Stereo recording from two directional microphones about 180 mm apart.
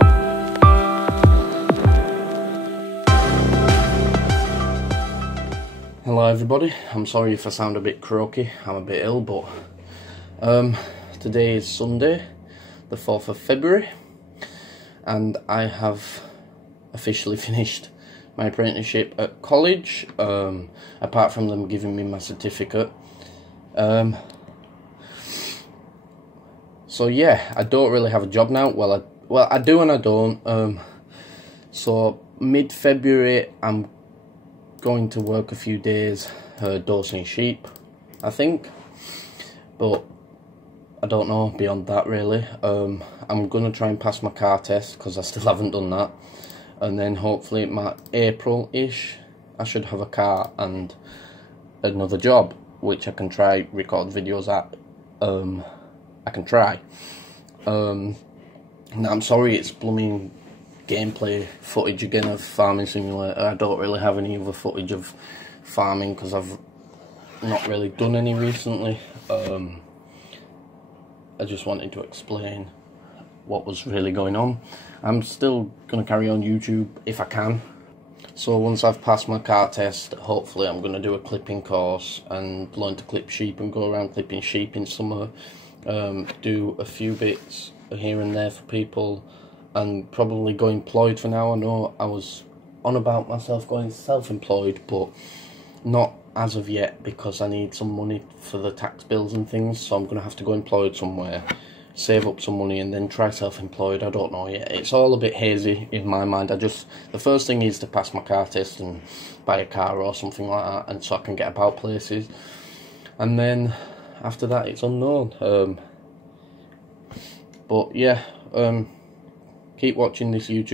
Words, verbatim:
Hello everybody, I'm sorry if I sound a bit croaky, I'm a bit ill, but um, today is Sunday, the fourth of February, and I have officially finished my apprenticeship at college, um, apart from them giving me my certificate. Um, so yeah, I don't really have a job now. Well, I, well, I do and I don't. Um, so mid-February, I'm going to work a few days uh, dosing sheep, I think, but I don't know beyond that really. um, I'm gonna try and pass my car test because I still haven't done that, and then hopefully my April-ish I should have a car and another job which I can try record videos at. um, I can try. um, now I'm sorry it's blooming gameplay footage again of Farming Simulator. I don't really have any other footage of farming because I've not really done any recently. um, I just wanted to explain what was really going on. I'm still going to carry on YouTube if I can. So once I've passed my car test, hopefully I'm going to do a clipping course and learn to clip sheep and go around clipping sheep in summer, um, do a few bits here and there for people, and probably go employed for now. I know I was on about myself going self-employed, but not as of yet because I need some money for the tax bills and things, so I'm going to have to go employed somewhere, save up some money and then try self-employed. I don't know yet. It's all a bit hazy in my mind. I just, the first thing is to pass my car test and buy a car or something like that, and so I can get about places, and then after that it's unknown. Um, but yeah, um, keep watching this YouTube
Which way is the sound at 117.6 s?
25° right (ahead or behind).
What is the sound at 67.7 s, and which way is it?
Speech, 30° right (ahead or behind).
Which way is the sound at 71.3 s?
35° right (ahead or behind).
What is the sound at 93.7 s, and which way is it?
Speech, 40° right (ahead or behind).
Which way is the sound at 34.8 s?
20° right (ahead or behind).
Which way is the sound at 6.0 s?
25° right (ahead or behind).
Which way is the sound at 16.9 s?
25° right (ahead or behind).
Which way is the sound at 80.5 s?
25° right (ahead or behind).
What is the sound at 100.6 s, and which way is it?
Speech, 30° right (ahead or behind).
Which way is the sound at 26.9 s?
25° right (ahead or behind).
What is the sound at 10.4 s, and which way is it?
Speech, 25° right (ahead or behind).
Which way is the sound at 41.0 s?
25° right (ahead or behind).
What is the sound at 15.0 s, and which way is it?
Speech, 25° right (ahead or behind).